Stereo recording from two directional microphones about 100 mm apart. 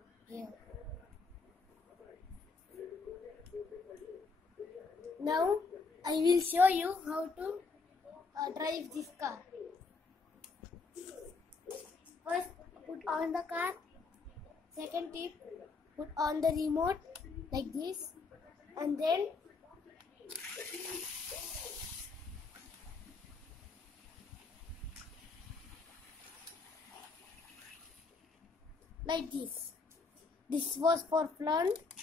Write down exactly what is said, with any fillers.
Yeah. Now I will show you how to uh, drive this car. First, put on the car. Second tip, put on the remote like this, and then like this. This was for front,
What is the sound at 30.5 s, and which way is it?
A woman's voice, 40° right (ahead or behind).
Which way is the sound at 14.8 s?
30° right (ahead or behind).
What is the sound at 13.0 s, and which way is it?
A child's voice, 5° right (ahead or behind).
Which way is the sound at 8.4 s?
40° right (ahead or behind).